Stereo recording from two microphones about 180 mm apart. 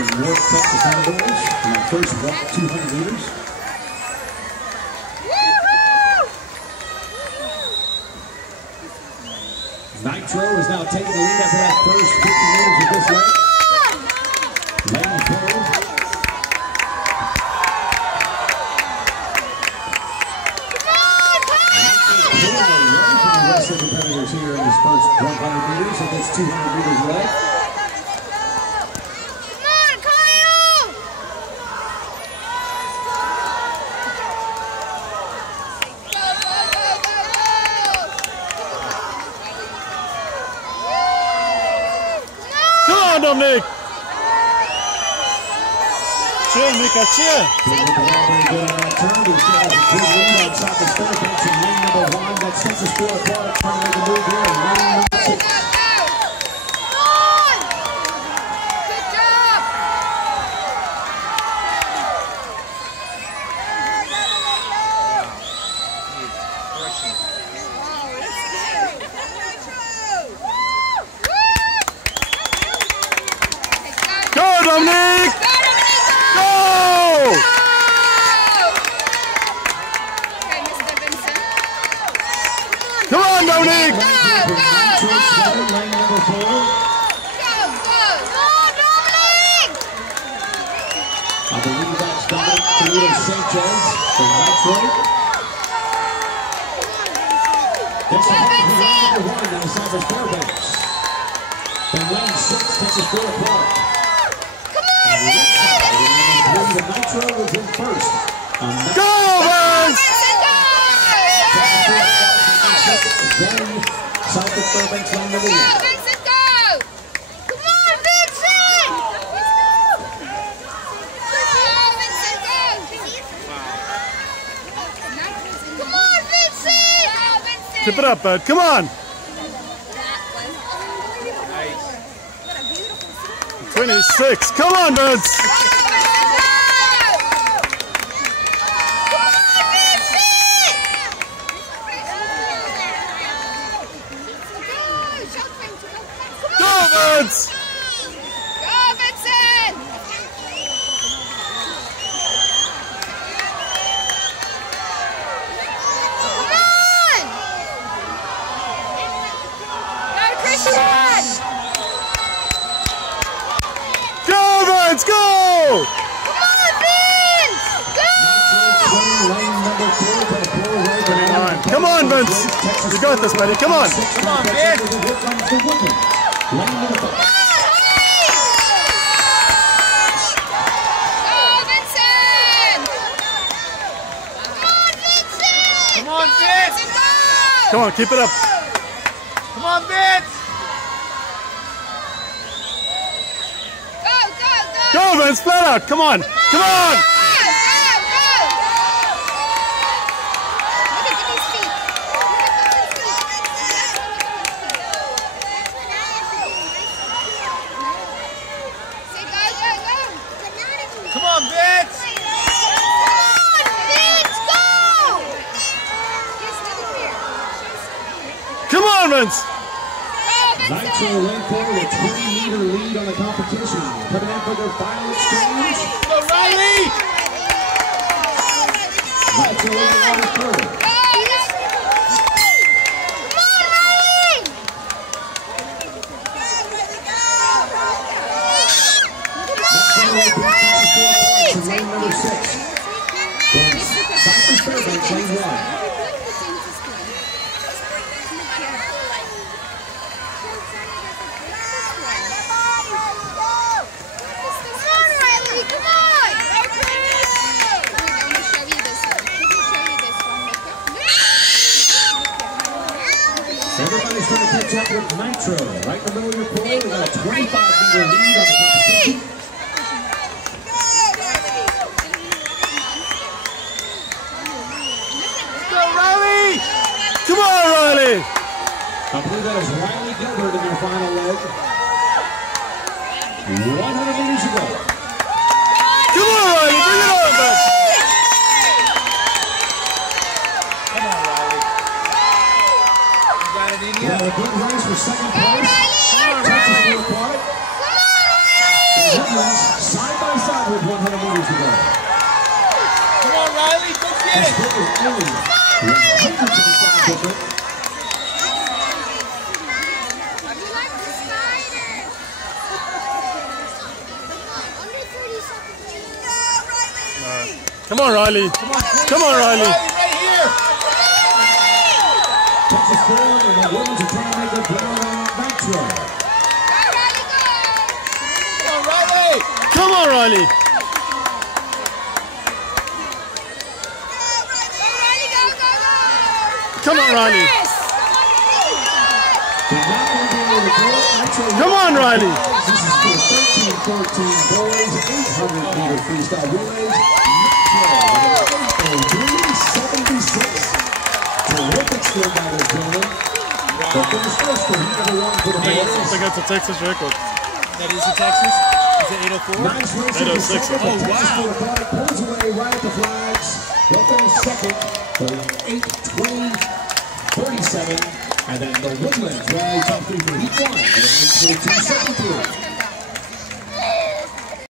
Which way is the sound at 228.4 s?
55° left (ahead or behind).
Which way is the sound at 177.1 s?
50° right (ahead or behind).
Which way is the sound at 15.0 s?
65° left (ahead or behind).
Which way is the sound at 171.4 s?
15° left (ahead or behind).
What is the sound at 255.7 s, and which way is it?
Run, 60° left (ahead or behind).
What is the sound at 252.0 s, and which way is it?
Run, 60° left (ahead or behind).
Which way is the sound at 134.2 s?
15° left (ahead or behind).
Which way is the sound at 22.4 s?
65° left (ahead or behind).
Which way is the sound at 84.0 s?
60° left (ahead or behind).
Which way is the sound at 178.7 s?
60° left (ahead or behind).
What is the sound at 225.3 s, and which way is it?
Speech, 50° left (ahead or behind).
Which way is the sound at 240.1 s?
45° right (ahead or behind).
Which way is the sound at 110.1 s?
55° left (ahead or behind).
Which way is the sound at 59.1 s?
70° left (ahead or behind).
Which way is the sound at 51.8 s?
60° left (ahead or behind).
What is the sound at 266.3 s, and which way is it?
Speech, 60° left (ahead or behind).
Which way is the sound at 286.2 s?
10° left (ahead or behind).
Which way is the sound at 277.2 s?
15° left (ahead or behind).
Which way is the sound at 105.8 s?
45° left (ahead or behind).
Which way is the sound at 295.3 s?
45° left (ahead or behind).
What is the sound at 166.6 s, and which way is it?
Run, 55° right (ahead or behind).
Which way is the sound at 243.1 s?
60° left (ahead or behind).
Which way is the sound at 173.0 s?
15° left (ahead or behind).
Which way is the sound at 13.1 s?
30° right (ahead or behind).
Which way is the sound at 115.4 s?
60° left (ahead or behind).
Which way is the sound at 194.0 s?
65° left (ahead or behind).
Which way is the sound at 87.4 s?
55° left (ahead or behind).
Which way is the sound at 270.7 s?
55° left (ahead or behind).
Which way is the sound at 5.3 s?
60° left (ahead or behind).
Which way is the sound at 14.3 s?
65° left (ahead or behind).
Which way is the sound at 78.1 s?
65° left (ahead or behind).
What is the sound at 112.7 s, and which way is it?
Speech, 60° left (ahead or behind).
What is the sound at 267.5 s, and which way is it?
Speech, 50° right (ahead or behind).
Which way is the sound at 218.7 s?
10° left (ahead or behind).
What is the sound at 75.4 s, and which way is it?
Run, 65° left (ahead or behind).